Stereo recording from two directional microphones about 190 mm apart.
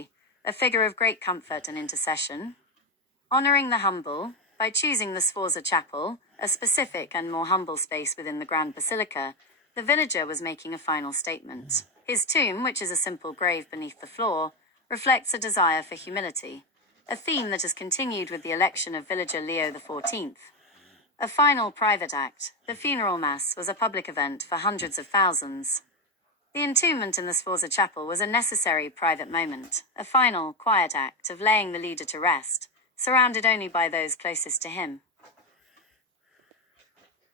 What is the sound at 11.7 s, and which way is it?
A woman's voice, 65° left (ahead or behind).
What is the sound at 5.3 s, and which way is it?
Speech, 15° left (ahead or behind).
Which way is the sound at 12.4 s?
15° left (ahead or behind).